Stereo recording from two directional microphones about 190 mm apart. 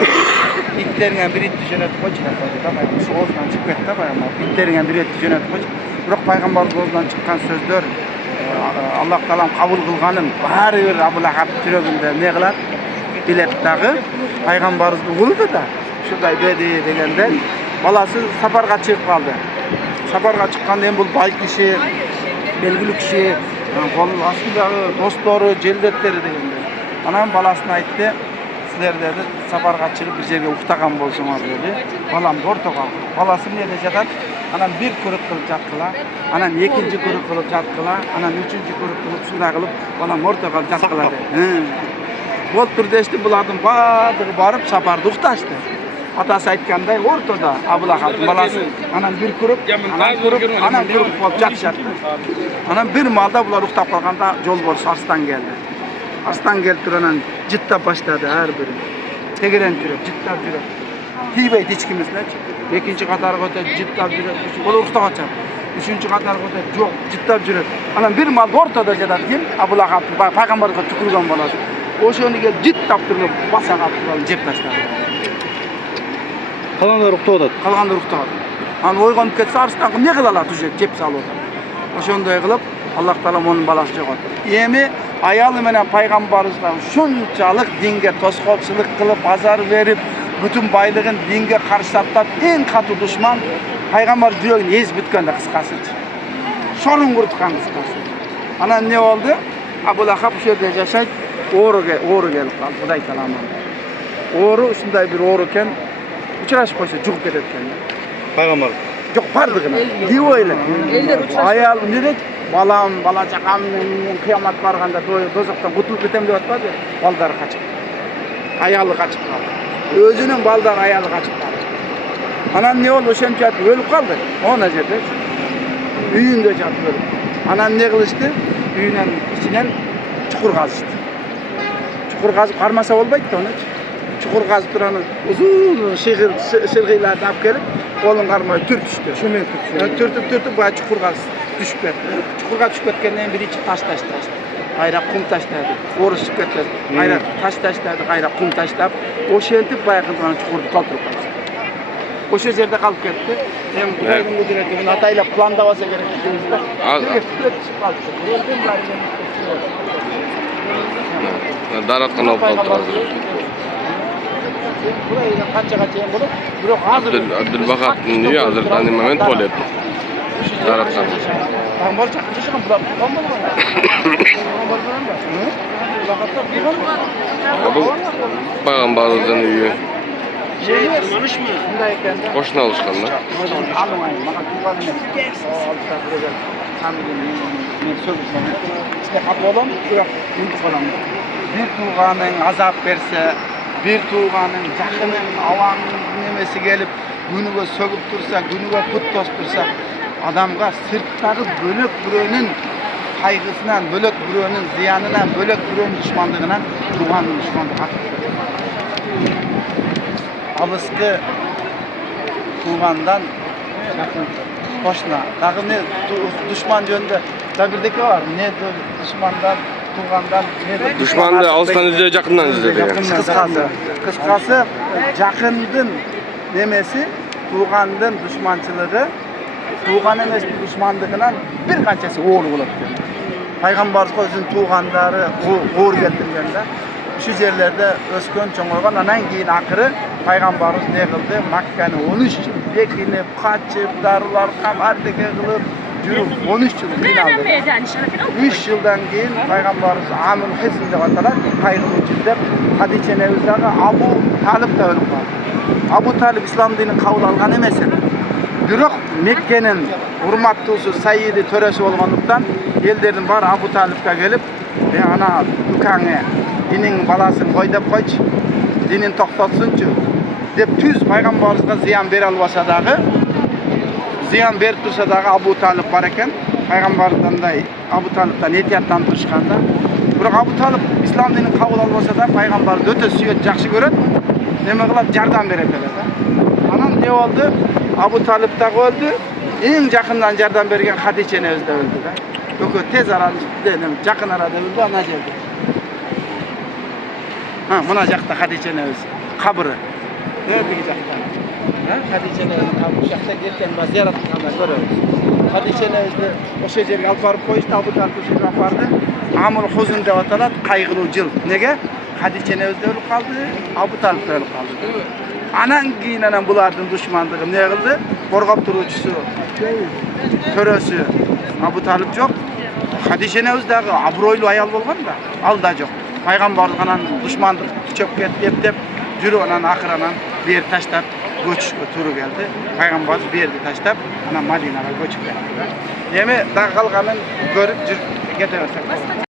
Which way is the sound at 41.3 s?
10° right (ahead or behind).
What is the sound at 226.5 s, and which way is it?
Speech, 15° right (ahead or behind).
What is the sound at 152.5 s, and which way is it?
Speech, 15° right (ahead or behind).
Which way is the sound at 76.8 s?
35° left (ahead or behind).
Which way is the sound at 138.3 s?
10° right (ahead or behind).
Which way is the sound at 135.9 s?
20° right (ahead or behind).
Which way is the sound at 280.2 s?
5° right (ahead or behind).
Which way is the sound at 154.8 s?
50° right (ahead or behind).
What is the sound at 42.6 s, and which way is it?
Speech, 5° right (ahead or behind).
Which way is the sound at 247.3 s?
70° right (ahead or behind).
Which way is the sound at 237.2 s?
15° right (ahead or behind).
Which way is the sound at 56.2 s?
15° right (ahead or behind).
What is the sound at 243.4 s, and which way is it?
Speech, 15° right (ahead or behind).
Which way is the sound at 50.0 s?
65° right (ahead or behind).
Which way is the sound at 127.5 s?
20° right (ahead or behind).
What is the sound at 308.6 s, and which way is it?
A man's voice, 15° left (ahead or behind).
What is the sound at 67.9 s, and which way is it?
Speech, centre (ahead or behind).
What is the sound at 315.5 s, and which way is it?
Speech, 5° right (ahead or behind).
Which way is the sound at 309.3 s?
5° left (ahead or behind).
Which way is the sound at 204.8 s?
10° right (ahead or behind).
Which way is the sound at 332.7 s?
Centre (ahead or behind).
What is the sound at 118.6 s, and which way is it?
Speech, 25° right (ahead or behind).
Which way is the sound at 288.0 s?
5° right (ahead or behind).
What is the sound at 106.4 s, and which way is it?
Speech, 10° right (ahead or behind).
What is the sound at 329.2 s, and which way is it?
A man's voice, centre (ahead or behind).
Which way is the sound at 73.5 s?
10° left (ahead or behind).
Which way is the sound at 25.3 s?
5° right (ahead or behind).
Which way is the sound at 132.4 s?
15° right (ahead or behind).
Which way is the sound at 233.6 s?
15° right (ahead or behind).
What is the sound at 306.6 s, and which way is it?
Speech, 55° left (ahead or behind).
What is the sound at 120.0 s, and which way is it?
Speech, 15° right (ahead or behind).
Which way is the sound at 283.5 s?
5° right (ahead or behind).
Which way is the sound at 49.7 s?
75° right (ahead or behind).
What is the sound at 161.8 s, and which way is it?
Speech, centre (ahead or behind).